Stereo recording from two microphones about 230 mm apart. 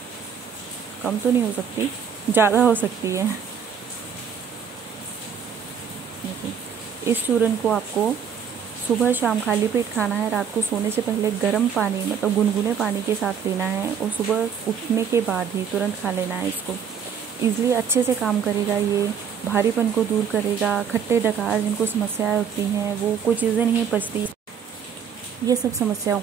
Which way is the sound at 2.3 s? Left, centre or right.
Centre.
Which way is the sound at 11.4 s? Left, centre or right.
Centre.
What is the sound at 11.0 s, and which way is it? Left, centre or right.
Speech, centre.